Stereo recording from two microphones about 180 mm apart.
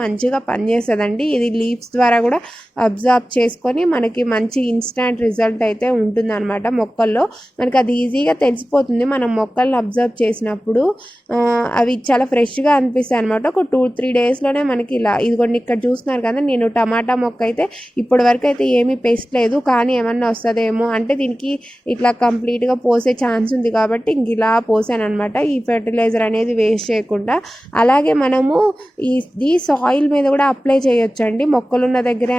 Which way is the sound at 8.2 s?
5° left (ahead or behind).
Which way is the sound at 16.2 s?
5° left (ahead or behind).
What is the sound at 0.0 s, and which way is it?
A woman's voice, 5° left (ahead or behind).